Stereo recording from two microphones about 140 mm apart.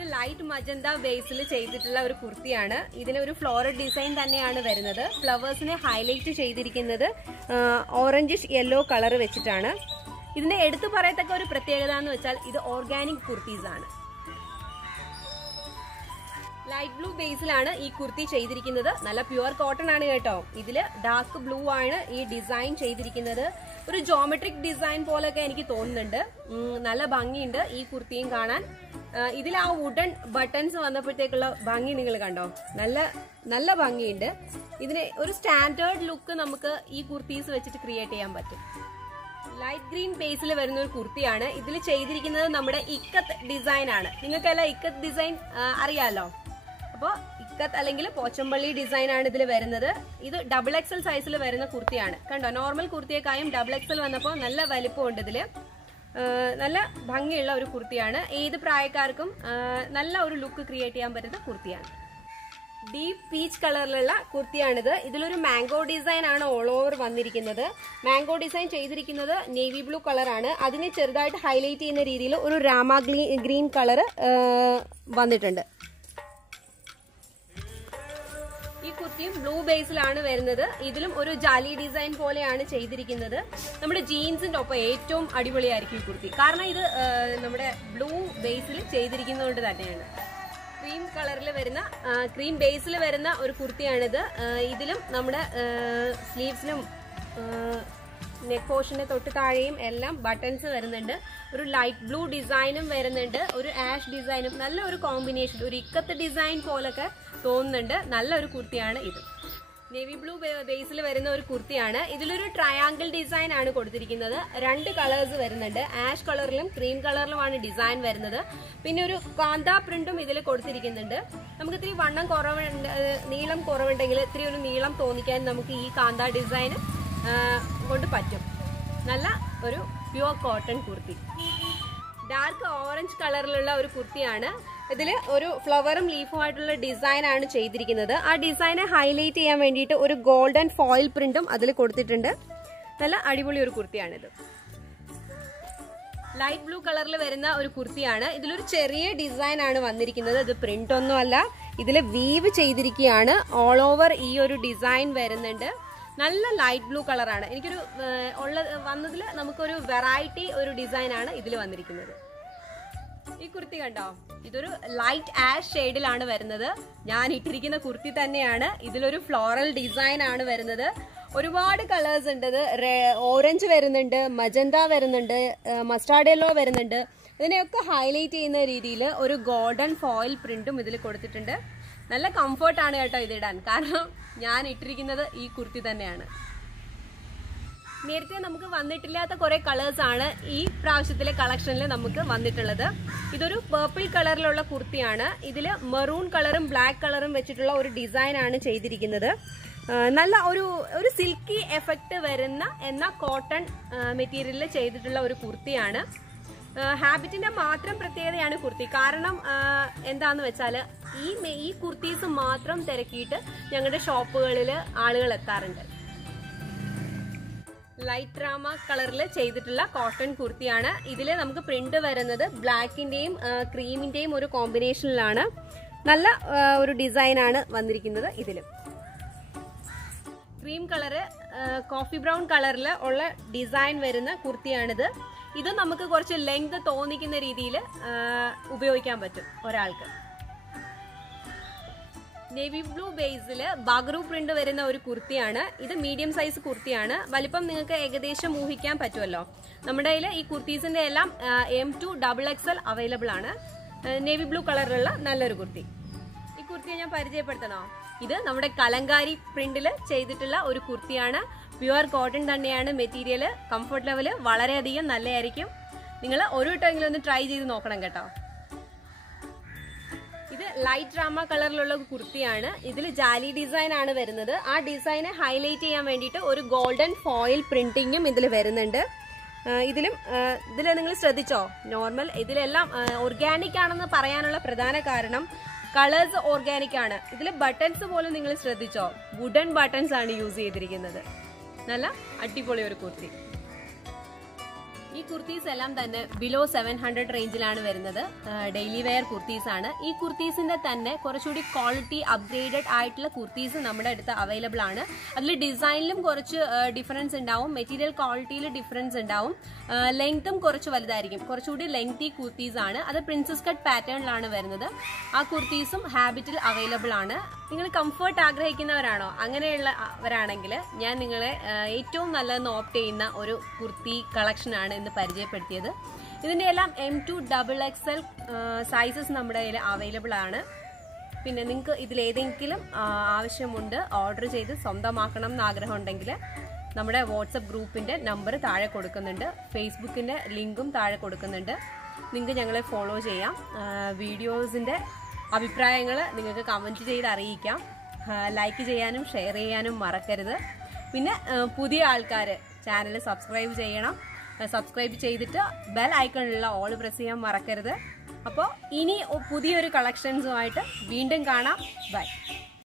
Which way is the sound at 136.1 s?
5° right (ahead or behind).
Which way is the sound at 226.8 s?
10° right (ahead or behind).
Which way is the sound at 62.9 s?
15° right (ahead or behind).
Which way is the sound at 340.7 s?
10° right (ahead or behind).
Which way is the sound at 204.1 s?
5° right (ahead or behind).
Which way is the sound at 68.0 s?
10° right (ahead or behind).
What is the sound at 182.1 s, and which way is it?
A woman's voice, 5° right (ahead or behind).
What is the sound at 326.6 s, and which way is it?
A woman's voice, 10° right (ahead or behind).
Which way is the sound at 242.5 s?
5° right (ahead or behind).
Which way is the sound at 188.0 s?
10° right (ahead or behind).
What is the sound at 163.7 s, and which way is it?
A woman's voice, 10° right (ahead or behind).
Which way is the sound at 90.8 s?
Centre (ahead or behind).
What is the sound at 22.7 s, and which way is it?
A woman's voice, 10° right (ahead or behind).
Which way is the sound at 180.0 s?
10° right (ahead or behind).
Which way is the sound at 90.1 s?
Centre (ahead or behind).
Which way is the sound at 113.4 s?
10° right (ahead or behind).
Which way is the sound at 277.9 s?
25° right (ahead or behind).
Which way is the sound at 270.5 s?
10° right (ahead or behind).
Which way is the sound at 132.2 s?
10° right (ahead or behind).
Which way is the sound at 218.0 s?
5° right (ahead or behind).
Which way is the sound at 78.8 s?
5° right (ahead or behind).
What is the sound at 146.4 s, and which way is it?
A woman's voice, 10° right (ahead or behind).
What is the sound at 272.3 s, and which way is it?
A woman's voice, 10° right (ahead or behind).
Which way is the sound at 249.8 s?
5° right (ahead or behind).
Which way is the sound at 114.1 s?
10° right (ahead or behind).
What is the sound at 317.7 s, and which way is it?
A woman's voice, 5° right (ahead or behind).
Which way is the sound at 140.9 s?
30° right (ahead or behind).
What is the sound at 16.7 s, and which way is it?
Speech, 5° right (ahead or behind).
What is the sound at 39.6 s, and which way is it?
Speech, 5° right (ahead or behind).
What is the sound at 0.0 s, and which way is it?
Speech, 10° right (ahead or behind).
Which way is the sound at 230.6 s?
5° right (ahead or behind).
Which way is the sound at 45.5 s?
5° right (ahead or behind).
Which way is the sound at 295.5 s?
5° right (ahead or behind).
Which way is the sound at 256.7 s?
5° right (ahead or behind).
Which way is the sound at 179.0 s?
25° right (ahead or behind).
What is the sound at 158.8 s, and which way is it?
A woman's voice, 10° right (ahead or behind).